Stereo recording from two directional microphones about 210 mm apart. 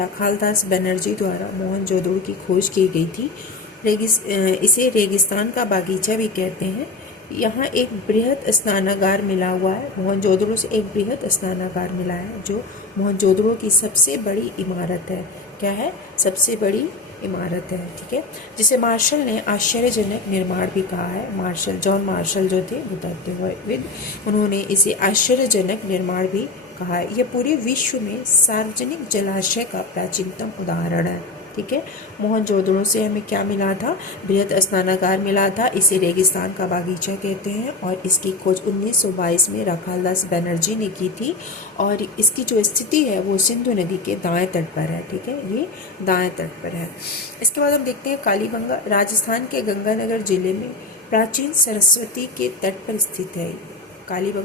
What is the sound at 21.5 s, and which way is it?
A woman's voice, 40° left (ahead or behind).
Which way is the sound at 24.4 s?
40° left (ahead or behind).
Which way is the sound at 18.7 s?
40° left (ahead or behind).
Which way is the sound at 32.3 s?
40° left (ahead or behind).